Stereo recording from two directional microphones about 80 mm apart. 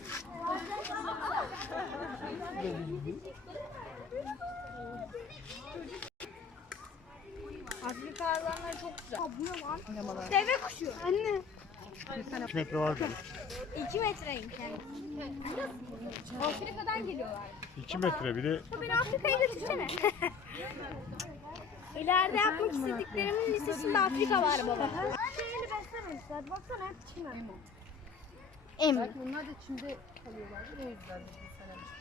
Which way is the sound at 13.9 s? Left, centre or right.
Left.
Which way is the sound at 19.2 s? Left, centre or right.
Left.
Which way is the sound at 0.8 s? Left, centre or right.
Centre.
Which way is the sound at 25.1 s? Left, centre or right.
Left.